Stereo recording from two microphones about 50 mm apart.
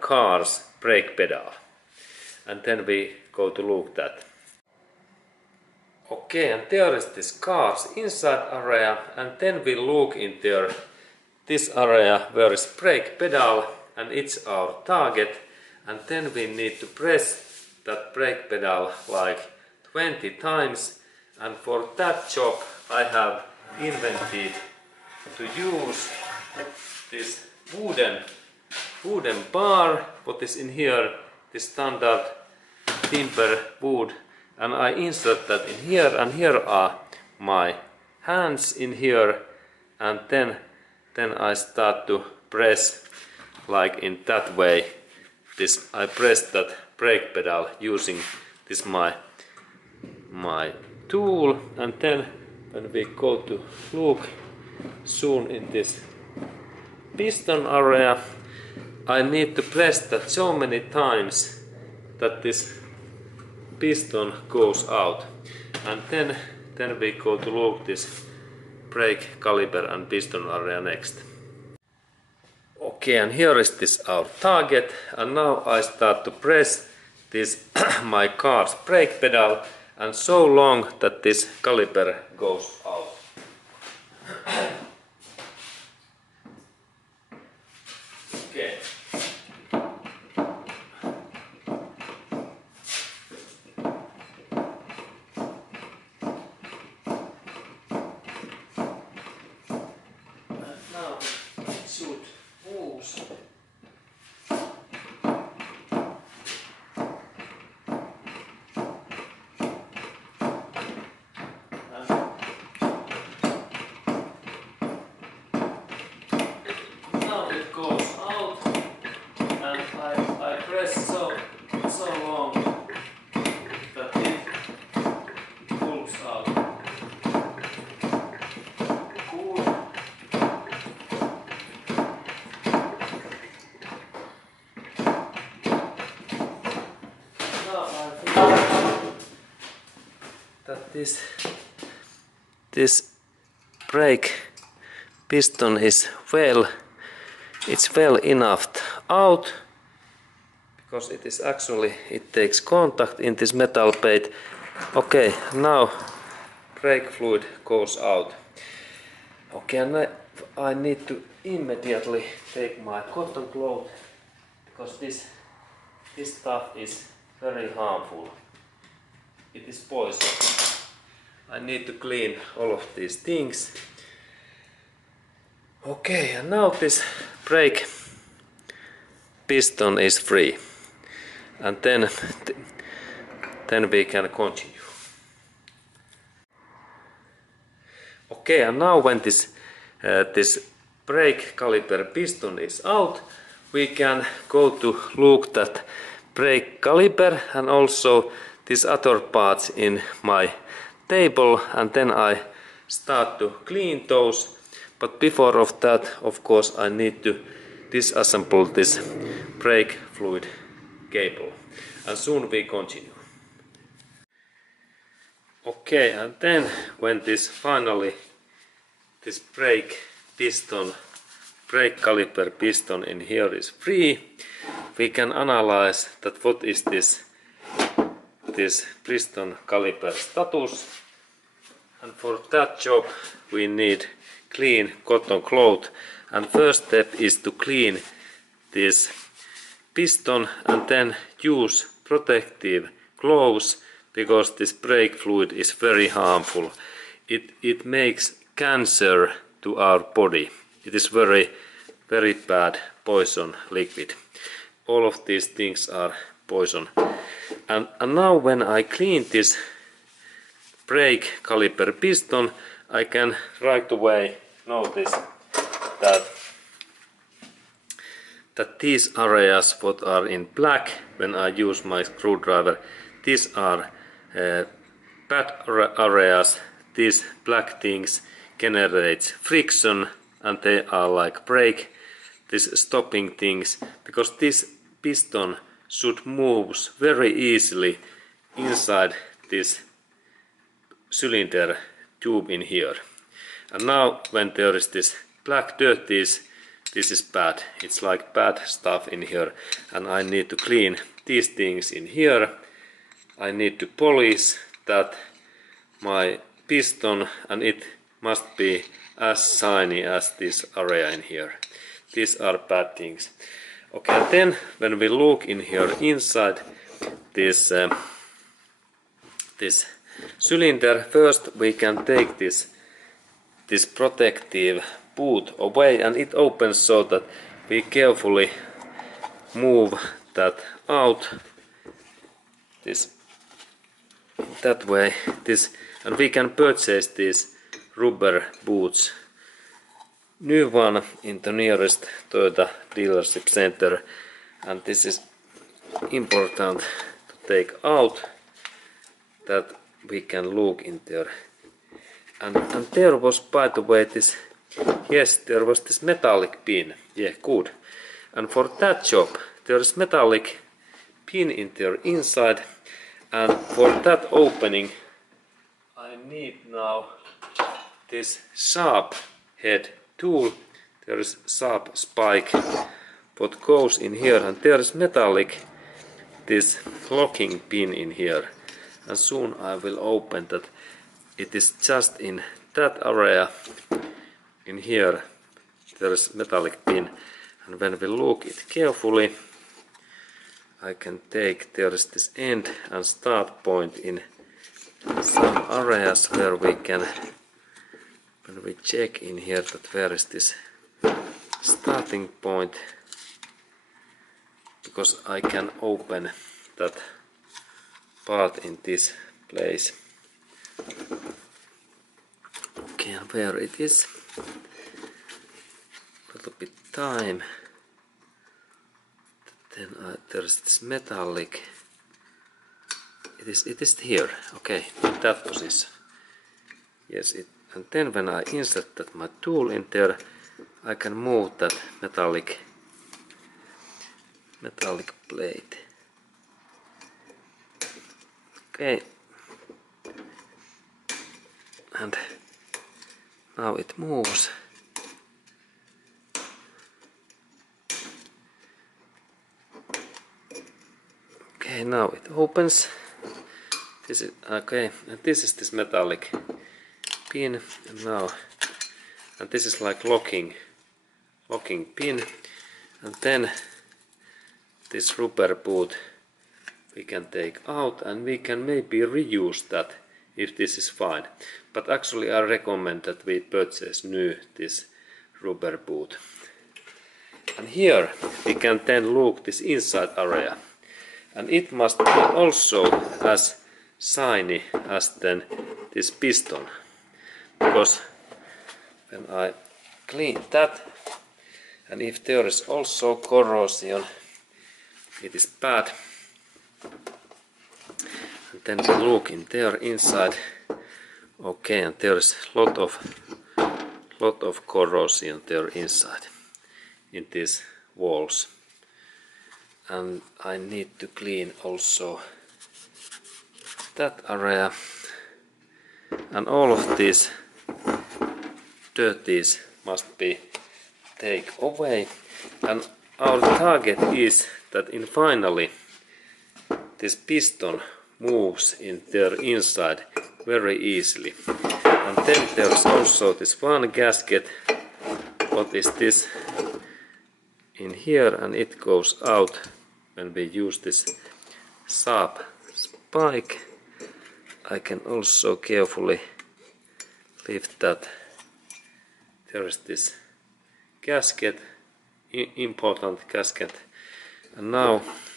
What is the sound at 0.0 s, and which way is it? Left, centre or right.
Speech, centre.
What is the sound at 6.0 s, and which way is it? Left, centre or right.
Speech, centre.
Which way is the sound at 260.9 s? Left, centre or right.
Centre.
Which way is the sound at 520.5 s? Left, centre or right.
Centre.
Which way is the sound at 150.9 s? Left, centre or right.
Centre.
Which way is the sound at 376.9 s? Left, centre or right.
Centre.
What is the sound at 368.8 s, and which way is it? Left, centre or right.
Speech, centre.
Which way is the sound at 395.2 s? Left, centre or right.
Right.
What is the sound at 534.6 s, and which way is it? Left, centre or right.
Dishes, centre.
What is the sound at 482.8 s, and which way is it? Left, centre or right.
Speech, centre.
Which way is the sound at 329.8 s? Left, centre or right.
Right.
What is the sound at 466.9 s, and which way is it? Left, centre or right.
Speech, centre.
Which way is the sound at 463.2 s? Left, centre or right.
Centre.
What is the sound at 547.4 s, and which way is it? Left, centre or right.
Speech, right.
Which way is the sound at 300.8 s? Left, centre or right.
Centre.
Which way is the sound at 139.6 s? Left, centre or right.
Left.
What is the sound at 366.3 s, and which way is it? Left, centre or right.
Speech, centre.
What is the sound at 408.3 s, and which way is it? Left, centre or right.
Speech, centre.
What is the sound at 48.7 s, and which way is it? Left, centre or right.
Speech, centre.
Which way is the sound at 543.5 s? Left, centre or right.
Right.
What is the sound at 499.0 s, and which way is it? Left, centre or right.
Speech, centre.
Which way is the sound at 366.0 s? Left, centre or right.
Centre.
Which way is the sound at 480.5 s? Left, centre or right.
Centre.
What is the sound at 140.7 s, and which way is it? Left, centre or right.
Speech, left.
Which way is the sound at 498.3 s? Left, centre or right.
Centre.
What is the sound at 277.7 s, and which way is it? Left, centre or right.
Speech, centre.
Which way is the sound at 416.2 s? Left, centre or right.
Right.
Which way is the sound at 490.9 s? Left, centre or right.
Centre.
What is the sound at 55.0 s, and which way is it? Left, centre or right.
Speech, right.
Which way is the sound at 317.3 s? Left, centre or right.
Right.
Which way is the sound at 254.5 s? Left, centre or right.
Centre.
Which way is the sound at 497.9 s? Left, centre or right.
Centre.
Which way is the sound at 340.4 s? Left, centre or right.
Centre.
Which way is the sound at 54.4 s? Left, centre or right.
Centre.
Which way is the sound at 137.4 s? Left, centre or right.
Centre.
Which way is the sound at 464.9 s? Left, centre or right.
Centre.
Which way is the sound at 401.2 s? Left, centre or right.
Centre.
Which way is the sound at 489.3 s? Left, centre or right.
Centre.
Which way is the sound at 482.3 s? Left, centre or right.
Right.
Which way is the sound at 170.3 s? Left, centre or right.
Centre.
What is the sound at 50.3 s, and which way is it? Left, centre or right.
Speech, centre.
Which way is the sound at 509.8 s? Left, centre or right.
Centre.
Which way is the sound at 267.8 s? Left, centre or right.
Centre.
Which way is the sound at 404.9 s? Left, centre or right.
Right.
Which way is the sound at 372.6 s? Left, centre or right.
Centre.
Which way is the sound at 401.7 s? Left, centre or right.
Centre.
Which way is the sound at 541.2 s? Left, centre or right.
Centre.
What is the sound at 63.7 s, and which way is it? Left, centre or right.
Speech, centre.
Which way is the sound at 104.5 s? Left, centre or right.
Centre.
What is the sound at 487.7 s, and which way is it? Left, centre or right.
Speech, centre.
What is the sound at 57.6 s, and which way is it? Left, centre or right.
Speech, centre.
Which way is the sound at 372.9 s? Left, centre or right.
Centre.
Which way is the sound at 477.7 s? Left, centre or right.
Centre.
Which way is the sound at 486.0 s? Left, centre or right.
Centre.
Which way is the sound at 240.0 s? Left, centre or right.
Centre.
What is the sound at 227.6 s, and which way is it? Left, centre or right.
Drawer open or close, centre.